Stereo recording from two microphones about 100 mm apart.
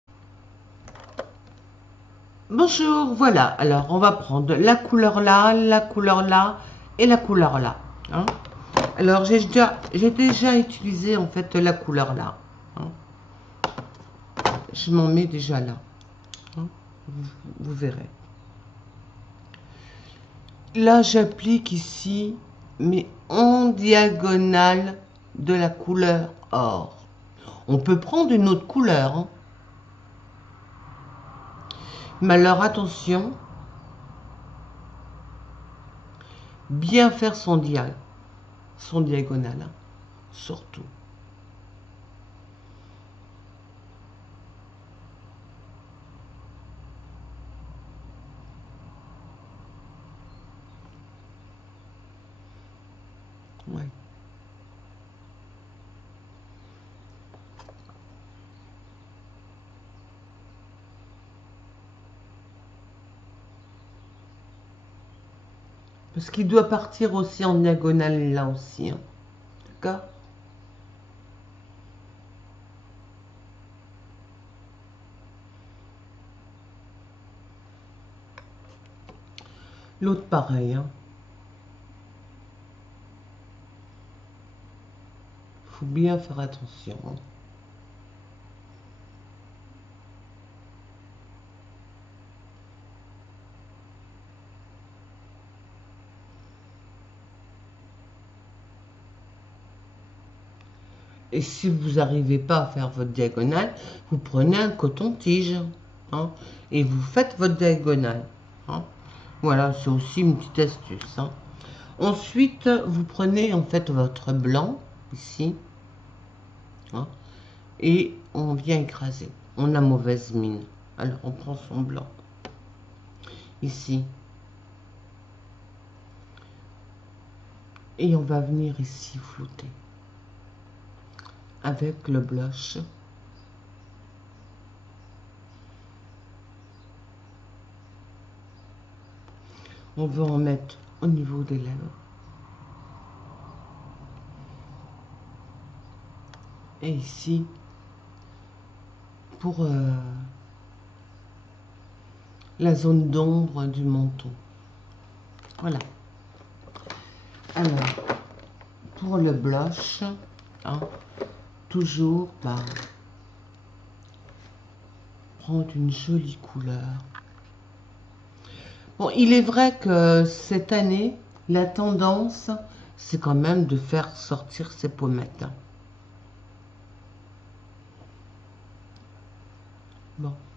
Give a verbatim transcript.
Bonjour, voilà, alors on va prendre la couleur là, la couleur là et la couleur là. Hein. Alors j'ai déjà, j'ai déjà utilisé en fait la couleur là. Hein. Je m'en mets déjà là. Hein. Vous, vous verrez. Là j'applique ici, mais en diagonale de la couleur or. On peut prendre une autre couleur. Hein. Mais alors attention, bien faire son diag, son diagonale, hein, surtout. Ouais. Parce qu'il doit partir aussi en diagonale là aussi. Hein. D'accord? L'autre pareil. Hein. Faut bien faire attention. Hein. Et si vous n'arrivez pas à faire votre diagonale, vous prenez un coton-tige hein, et vous faites votre diagonale. Hein. Voilà, c'est aussi une petite astuce. Hein. Ensuite, vous prenez en fait votre blanc, ici, hein, et on vient écraser. On a mauvaise mine. Alors, on prend son blanc, ici. Et on va venir ici flouter. Avec le blush. On va en mettre au niveau des lèvres. Et ici, pour euh, la zone d'ombre du menton. Voilà. Alors, pour le blush, hein, toujours bah, prendre une jolie couleur. Bon, il est vrai que cette année, la tendance, c'est quand même de faire sortir ses pommettes. Bon.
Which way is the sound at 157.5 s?
35° left (ahead or behind).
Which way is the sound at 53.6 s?
Centre (ahead or behind).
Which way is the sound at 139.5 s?
Centre (ahead or behind).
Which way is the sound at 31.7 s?
5° left (ahead or behind).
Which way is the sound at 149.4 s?
5° left (ahead or behind).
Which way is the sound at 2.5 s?
10° left (ahead or behind).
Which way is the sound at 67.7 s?
5° left (ahead or behind).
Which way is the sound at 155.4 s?
15° left (ahead or behind).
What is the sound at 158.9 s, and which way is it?
Speech, 35° left (ahead or behind).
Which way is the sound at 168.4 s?
5° left (ahead or behind).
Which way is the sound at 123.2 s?
Centre (ahead or behind).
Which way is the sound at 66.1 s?
5° left (ahead or behind).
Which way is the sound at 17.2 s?
5° left (ahead or behind).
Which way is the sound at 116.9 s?
5° left (ahead or behind).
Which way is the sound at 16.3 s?
5° left (ahead or behind).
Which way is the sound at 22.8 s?
5° left (ahead or behind).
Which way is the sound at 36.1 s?
10° left (ahead or behind).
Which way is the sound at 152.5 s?
5° left (ahead or behind).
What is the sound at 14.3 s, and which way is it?
Door, centre (ahead or behind).